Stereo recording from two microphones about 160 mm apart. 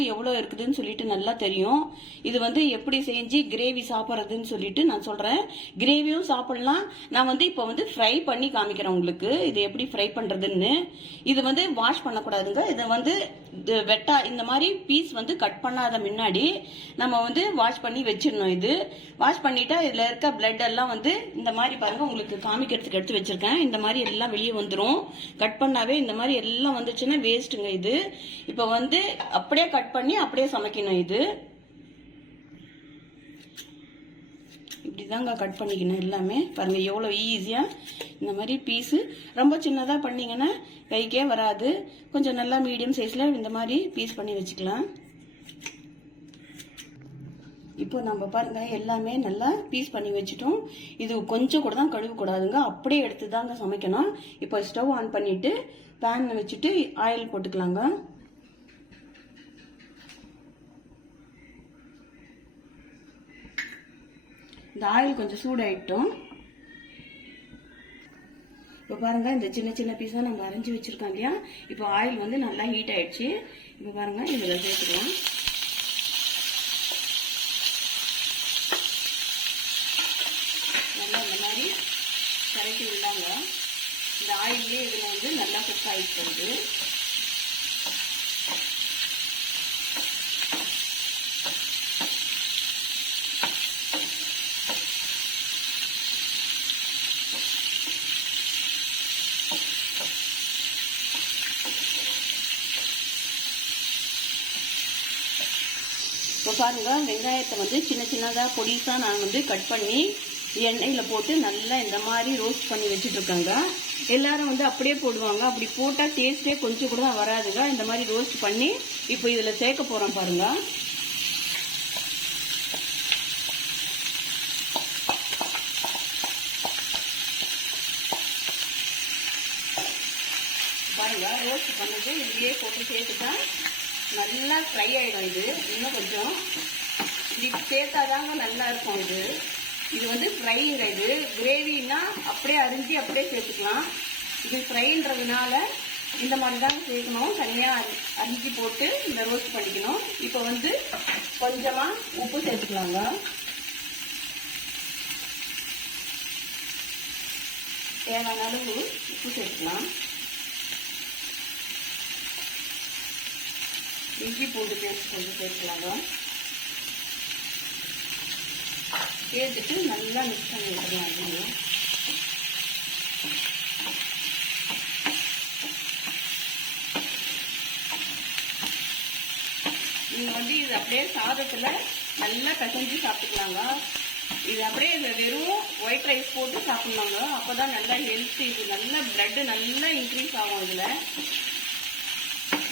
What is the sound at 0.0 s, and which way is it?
Speech, 45° left (ahead or behind).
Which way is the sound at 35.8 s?
50° left (ahead or behind).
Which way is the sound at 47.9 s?
50° left (ahead or behind).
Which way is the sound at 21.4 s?
50° left (ahead or behind).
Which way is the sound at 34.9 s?
50° left (ahead or behind).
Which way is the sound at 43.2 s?
40° left (ahead or behind).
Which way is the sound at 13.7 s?
40° left (ahead or behind).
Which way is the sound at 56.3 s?
40° left (ahead or behind).